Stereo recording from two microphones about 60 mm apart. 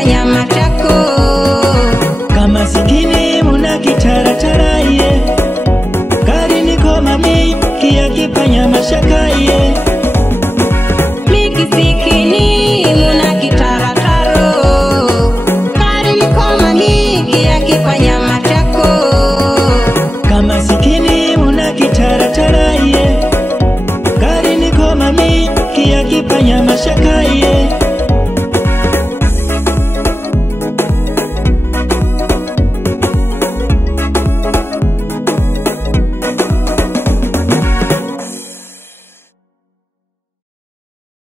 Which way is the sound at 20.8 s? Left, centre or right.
Centre.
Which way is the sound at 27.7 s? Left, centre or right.
Left.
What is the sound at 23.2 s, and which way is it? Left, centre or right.
Music, left.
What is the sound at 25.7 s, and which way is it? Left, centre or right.
Music, centre.